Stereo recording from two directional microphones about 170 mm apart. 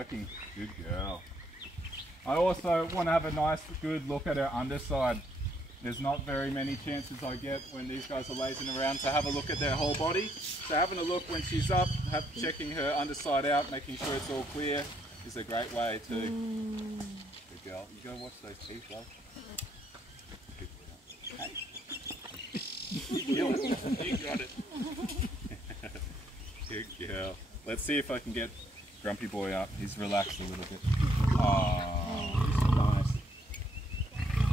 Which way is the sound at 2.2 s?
5° left (ahead or behind).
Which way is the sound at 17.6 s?
15° left (ahead or behind).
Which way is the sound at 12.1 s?
15° left (ahead or behind).